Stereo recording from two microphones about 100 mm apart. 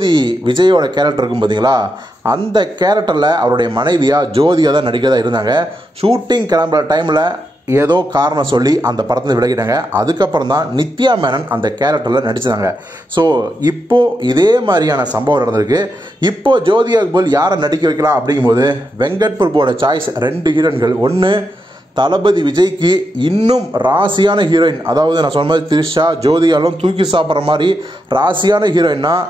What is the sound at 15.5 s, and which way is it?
A man's voice, 35° right (ahead or behind).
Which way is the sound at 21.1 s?
60° right (ahead or behind).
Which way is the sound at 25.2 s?
55° right (ahead or behind).